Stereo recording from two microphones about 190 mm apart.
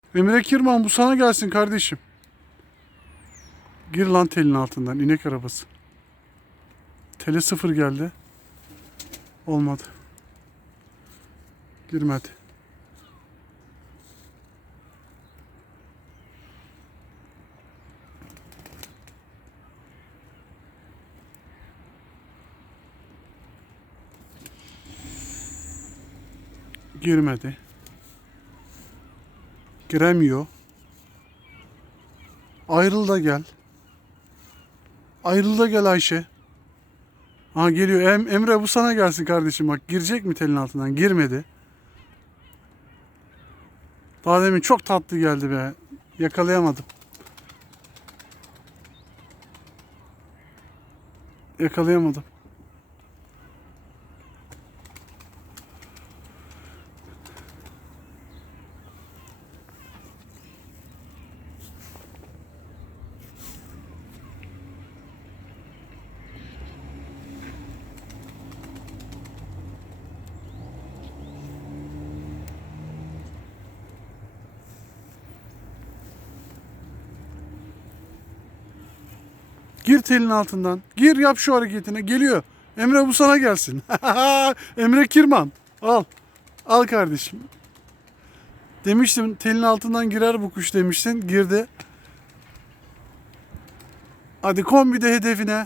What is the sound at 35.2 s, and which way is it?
Speech, 20° right (ahead or behind).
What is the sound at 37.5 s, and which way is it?
Speech, 10° right (ahead or behind).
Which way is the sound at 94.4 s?
5° right (ahead or behind).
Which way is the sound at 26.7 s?
10° right (ahead or behind).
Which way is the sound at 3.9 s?
10° right (ahead or behind).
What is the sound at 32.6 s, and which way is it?
Speech, 20° right (ahead or behind).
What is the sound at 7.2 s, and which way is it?
Speech, 10° right (ahead or behind).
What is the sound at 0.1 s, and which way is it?
Speech, 5° right (ahead or behind).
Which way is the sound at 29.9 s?
20° right (ahead or behind).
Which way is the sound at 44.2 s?
15° right (ahead or behind).